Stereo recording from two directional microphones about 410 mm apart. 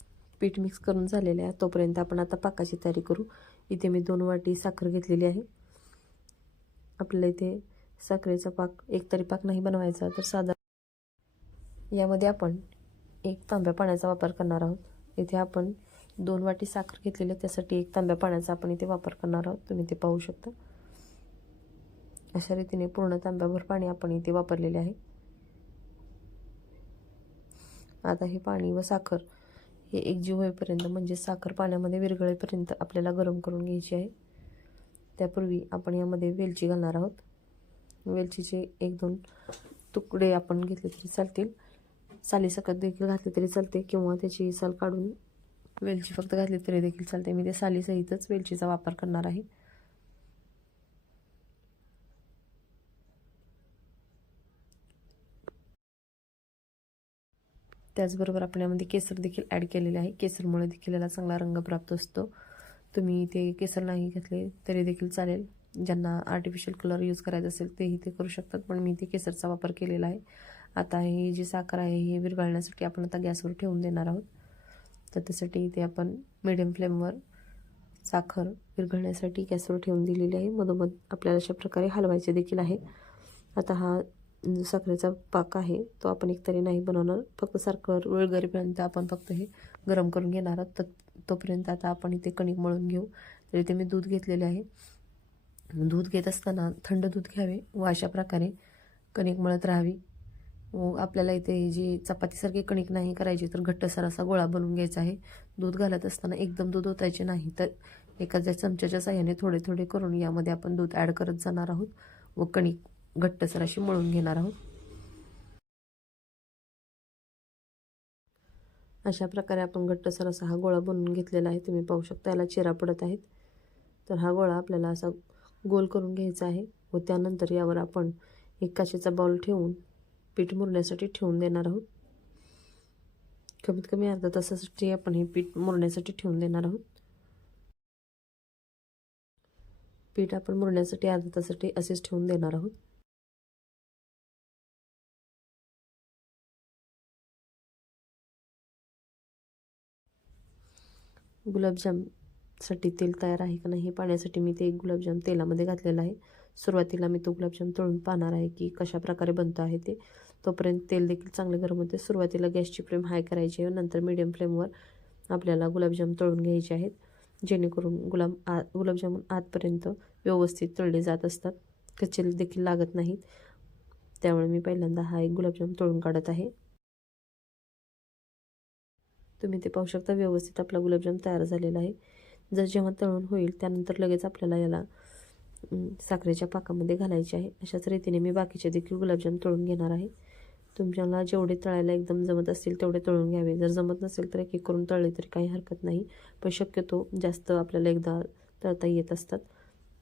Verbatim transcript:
पीठ मिक्स करून झालेलं आहे. तोपर्यंत आपण आता पाकाची तयारी करू. इथे मी दोन वाटी साखर घेतलेली आहे. आपल्याला इथे साखरेचा पाक एकतरी पाक नाही बनवायचा, तर साधा यामध्ये आपण एक तांब्या पाण्याचा वापर करणार आहोत. इथे आपण दोन वाटी साखर घेतलेली, त्यासाठी एक तांब्या पाण्याचा आपण इथे वापर करणार आहोत. तुम्ही ते पाहू शकता. अशा रीतीने पूर्ण तांब्याभर पाणी आपण इथे वापरलेले आहे. आता हे पाणी व साखर हे एकजीव होईपर्यंत, म्हणजे साखर पाण्यामध्ये विरघळेपर्यंत आपल्याला गरम करून घ्यायची आहे. त्यापूर्वी आपण यामध्ये वेलची घालणार आहोत. वेलचीचे एक दोन तुकडे आपण घेतले तरी चालतील, सालीसकट देखील घातले तरी चालते, किंवा त्याची साल काढून वेलची फक्त घातली तरी देखील चालते. मी ते सालीसहितच वेलचीचा वापर करणार आहे. त्याचबरोबर आपण यामध्ये केसर देखील ॲड केलेले आहे. केसरमुळे देखील याला चांगला रंग प्राप्त असतो. तुम्ही ते केसर नाही घातले तरी देखील चालेल. ज्यांना आर्टिफिशियल कलर यूज करायचा असेल तेही ते करू शकतात, पण मी ते केसरचा वापर केलेला आहे. आता हे जी साखर आहे हे विरघळण्यासाठी आपण आता गॅसवर ठेवून देणार आहोत. तर त्यासाठी इथे आपण मिडियम फ्लेमवर साखर विरघळण्यासाठी गॅसवर ठेवून दिलेली आहे. मधोमध आपल्याला अशा प्रकारे हलवायचे देखील आहे. आता हा जो साखरेचा पाक आहे तो आपण एकतरी नाही बनवणार, फक्त साखर विरघळेपर्यंत आपण फक्त हे गरम करून घेणार आहोत. तर तोपर्यंत आता आपण इथे कणिक मळून घेऊ. तर इथे मी दूध घेतलेले आहे. दूध घेत असताना थंड दूध घ्यावे व अशा प्रकारे कणिक मळत राहावी. व आपल्याला इथे जी चपातीसारखी कणिक नाही करायची, तर घट्टसर असा गोळा बनवून घ्यायचा आहे. दूध घालत असताना एकदम दूध ओतायचे नाही, तर एखाद्या चमच्याच्या साह्याने थोडे थोडे करून यामध्ये आपण दूध ॲड करत जाणार आहोत व कणिक घट्टसर अशी मळून घेणार आहोत. अशा प्रकारे आपण घट्टसर असा हा गोळा बनवून घेतलेला आहे. तुम्ही पाहू शकता याला चिरा पडत आहेत. तर हा गोळा आपल्याला असा गोल करून घ्यायचा आहे व त्यानंतर यावर आपण एक काचेचा बाउल ठेवून पीठ मुरण्यासाठी ठेवून देणार आहोत. कमीत कमी अर्धा तासासाठी आपण हे पीठ मुरण्यासाठी ठेवून देणार आहोत. पीठ आपण मुरण्यासाठी अर्धा तासासाठी असेच ठेवून देणार आहोत. गुलाबजामसाठी तेल तयार आहे का नाही हे पाहण्यासाठी मी ते एक गुलाबजाम तेलामध्ये घातलेला आहे. सुरुवातीला मी तो गुलाबजाम तळून पाहणार आहे की कशा प्रकारे बनतो आहे ते. तोपर्यंत तेल देखील चांगले गरम होते. सुरुवातीला गॅसची फ्लेम हाय करायची आहे, नंतर मीडियम फ्लेमवर आपल्याला गुलाबजाम तळून घ्यायचे आहेत, जेणेकरून गुलाब आ गुलाबजामुन आतपर्यंत व्यवस्थित तळले जात असतात, कच्चे देखील लागत नाहीत. त्यामुळे मी पहिल्यांदा हा एक गुलाबजाम तळून काढत आहे. तुम्ही ते पाहू शकता व्यवस्थित आपला गुलाबजाम तयार झालेला आहे. जर जेव्हा तळून होईल त्यानंतर लगेच आपल्याला याला साखरेच्या पाकामध्ये घालायचे आहे. अशाच रीतीने मी बाकीचे देखील गुलाबजाम तळून घेणार आहे. तुमच्याला जेवढे तळायला एकदम जमत असतील तेवढे तळून घ्यावे. जर जमत नसेल तर एक एक करून तळले तरी काही हरकत नाही, पण शक्यतो जास्त आपल्याला एकदा तळता येत असतात.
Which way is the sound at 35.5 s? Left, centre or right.
Centre.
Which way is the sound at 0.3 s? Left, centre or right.
Centre.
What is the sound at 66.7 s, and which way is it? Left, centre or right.
Speech, centre.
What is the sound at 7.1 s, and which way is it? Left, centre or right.
A woman's voice, centre.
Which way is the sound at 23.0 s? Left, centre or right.
Left.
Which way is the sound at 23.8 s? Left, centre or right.
Centre.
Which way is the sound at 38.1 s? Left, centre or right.
Centre.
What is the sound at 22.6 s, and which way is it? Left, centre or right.
Speech, centre.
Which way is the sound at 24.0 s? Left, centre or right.
Left.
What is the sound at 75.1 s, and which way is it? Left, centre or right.
Speech, centre.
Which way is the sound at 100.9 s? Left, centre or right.
Centre.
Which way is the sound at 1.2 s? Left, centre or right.
Centre.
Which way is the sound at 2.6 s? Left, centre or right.
Centre.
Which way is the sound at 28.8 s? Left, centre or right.
Centre.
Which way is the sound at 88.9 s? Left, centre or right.
Centre.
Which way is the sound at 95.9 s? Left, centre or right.
Centre.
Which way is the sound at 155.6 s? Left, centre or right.
Centre.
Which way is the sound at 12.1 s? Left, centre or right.
Centre.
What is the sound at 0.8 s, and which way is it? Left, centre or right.
A woman's voice, centre.